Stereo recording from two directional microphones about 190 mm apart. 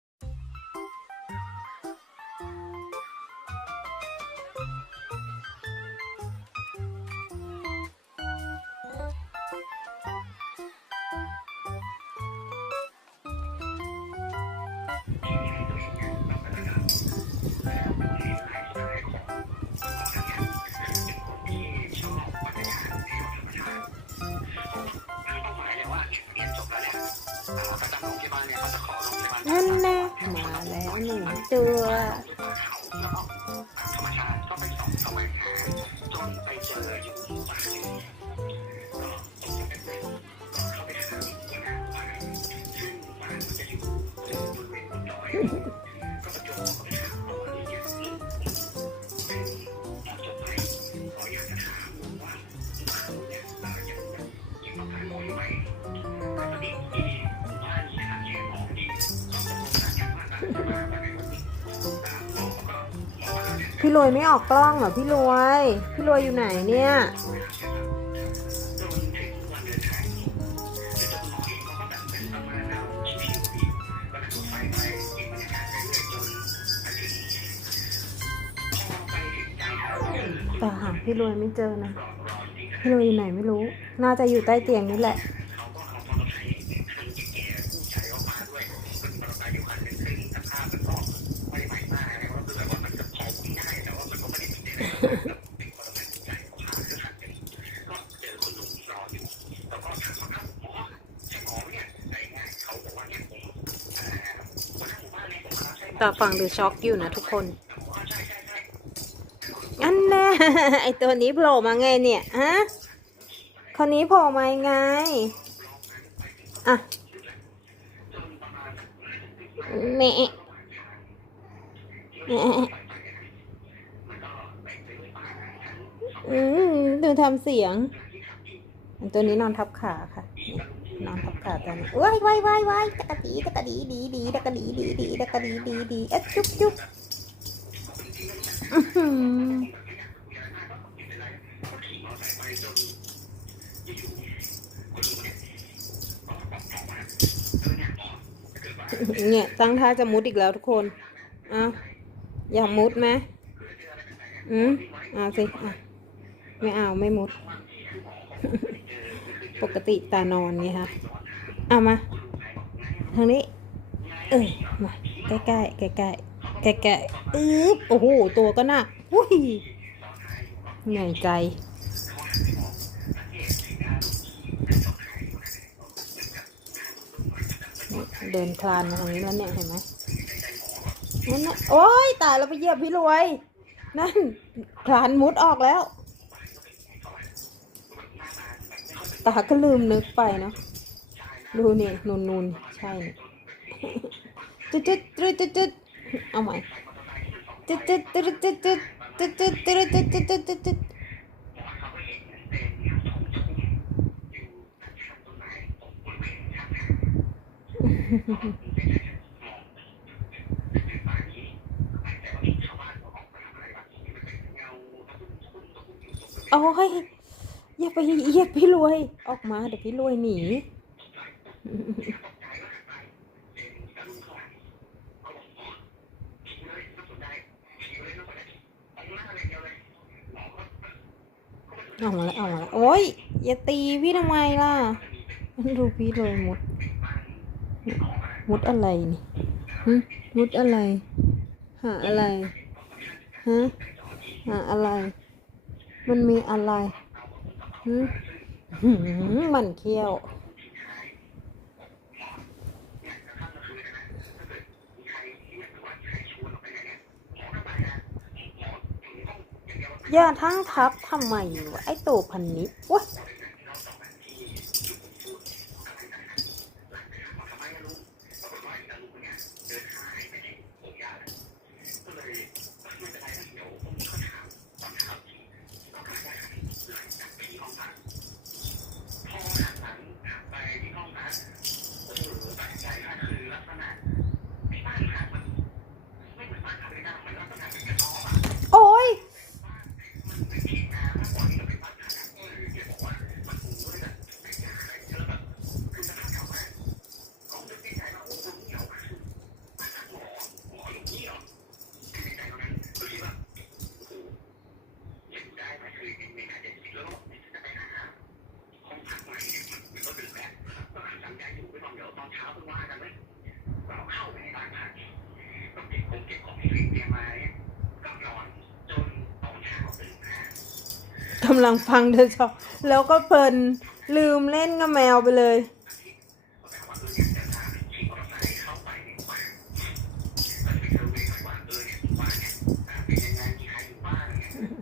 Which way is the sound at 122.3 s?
25° left (ahead or behind).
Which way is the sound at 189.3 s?
30° left (ahead or behind).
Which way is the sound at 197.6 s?
25° left (ahead or behind).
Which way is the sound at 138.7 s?
20° left (ahead or behind).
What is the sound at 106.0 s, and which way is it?
Speech, 5° right (ahead or behind).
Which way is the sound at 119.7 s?
20° left (ahead or behind).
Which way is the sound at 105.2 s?
35° right (ahead or behind).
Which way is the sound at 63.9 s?
15° left (ahead or behind).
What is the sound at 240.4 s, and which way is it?
A woman's voice, 25° left (ahead or behind).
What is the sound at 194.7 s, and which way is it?
Speech, 25° left (ahead or behind).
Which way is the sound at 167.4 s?
45° left (ahead or behind).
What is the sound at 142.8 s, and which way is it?
Keys jangling, 35° left (ahead or behind).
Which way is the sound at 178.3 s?
35° right (ahead or behind).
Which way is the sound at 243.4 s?
20° left (ahead or behind).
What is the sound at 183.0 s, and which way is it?
A woman's voice, 5° left (ahead or behind).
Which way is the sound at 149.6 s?
45° left (ahead or behind).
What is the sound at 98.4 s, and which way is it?
Dog, 30° right (ahead or behind).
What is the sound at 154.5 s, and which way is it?
Speech, 45° left (ahead or behind).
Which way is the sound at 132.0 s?
10° left (ahead or behind).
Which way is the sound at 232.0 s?
20° left (ahead or behind).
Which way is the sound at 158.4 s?
45° left (ahead or behind).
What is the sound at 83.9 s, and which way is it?
A woman's voice, 10° left (ahead or behind).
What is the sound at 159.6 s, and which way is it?
Speech, 40° left (ahead or behind).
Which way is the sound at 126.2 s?
25° left (ahead or behind).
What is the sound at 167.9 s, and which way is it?
Speech, 40° left (ahead or behind).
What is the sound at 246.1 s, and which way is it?
A woman's voice, 20° left (ahead or behind).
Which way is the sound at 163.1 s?
50° left (ahead or behind).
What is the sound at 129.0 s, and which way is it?
Speech, 20° left (ahead or behind).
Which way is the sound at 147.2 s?
40° left (ahead or behind).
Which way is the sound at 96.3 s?
35° right (ahead or behind).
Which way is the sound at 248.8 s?
20° left (ahead or behind).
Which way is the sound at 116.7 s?
10° left (ahead or behind).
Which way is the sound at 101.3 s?
35° right (ahead or behind).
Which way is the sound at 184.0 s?
25° left (ahead or behind).